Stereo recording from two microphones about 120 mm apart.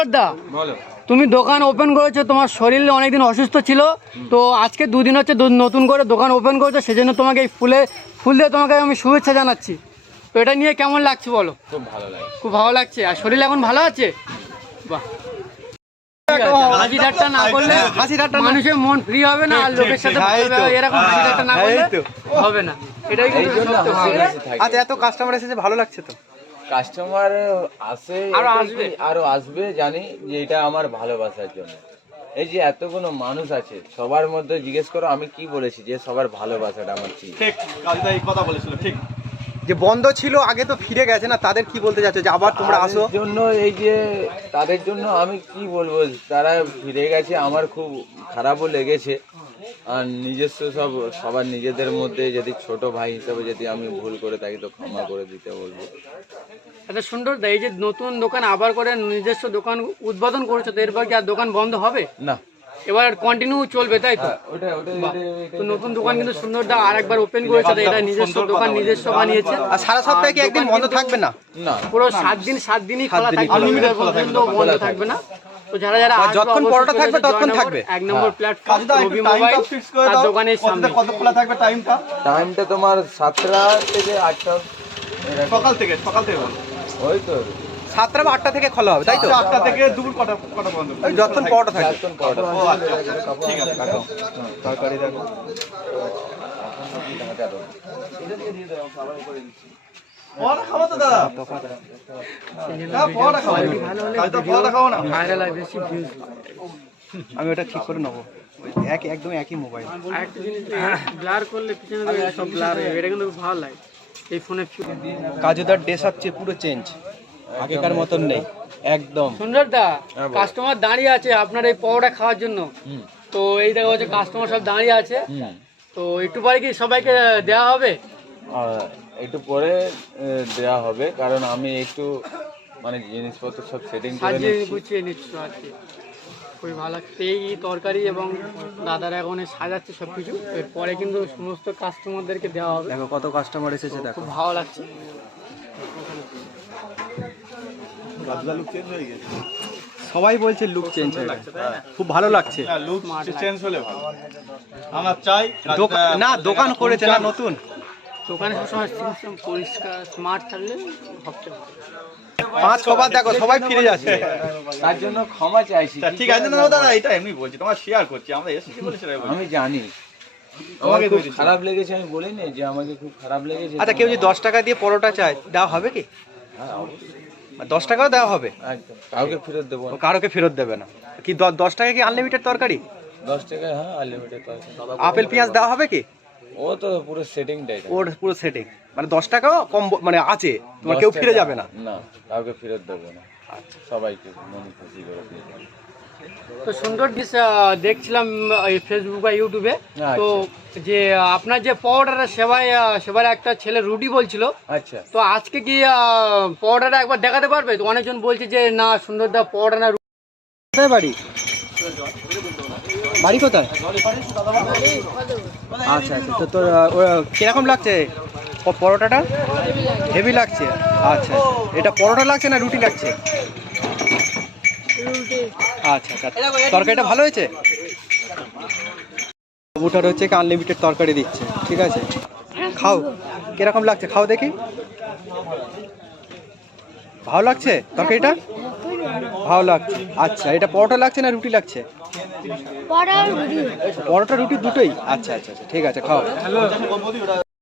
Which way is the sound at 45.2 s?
20° right (ahead or behind).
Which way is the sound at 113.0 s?
Centre (ahead or behind).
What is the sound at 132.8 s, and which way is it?
A man's voice, 45° right (ahead or behind).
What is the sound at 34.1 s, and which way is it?
Speech, 25° right (ahead or behind).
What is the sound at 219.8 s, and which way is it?
Speech, 35° right (ahead or behind).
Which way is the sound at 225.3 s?
30° right (ahead or behind).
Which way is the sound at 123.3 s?
40° right (ahead or behind).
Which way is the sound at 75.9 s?
10° right (ahead or behind).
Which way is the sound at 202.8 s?
5° left (ahead or behind).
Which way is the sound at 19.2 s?
20° right (ahead or behind).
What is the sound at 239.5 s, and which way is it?
A man's voice, 20° right (ahead or behind).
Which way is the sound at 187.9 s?
20° right (ahead or behind).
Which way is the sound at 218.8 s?
15° right (ahead or behind).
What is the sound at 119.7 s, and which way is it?
A man's voice, 35° right (ahead or behind).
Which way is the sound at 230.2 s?
35° right (ahead or behind).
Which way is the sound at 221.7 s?
30° right (ahead or behind).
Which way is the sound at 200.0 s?
30° right (ahead or behind).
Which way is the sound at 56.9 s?
20° right (ahead or behind).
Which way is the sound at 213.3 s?
40° right (ahead or behind).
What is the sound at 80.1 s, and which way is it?
Speech, 10° right (ahead or behind).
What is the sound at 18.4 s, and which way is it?
A man's voice, 30° right (ahead or behind).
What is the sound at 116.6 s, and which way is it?
Speech, 40° right (ahead or behind).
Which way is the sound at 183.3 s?
40° right (ahead or behind).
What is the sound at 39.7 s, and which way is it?
Speech, 30° right (ahead or behind).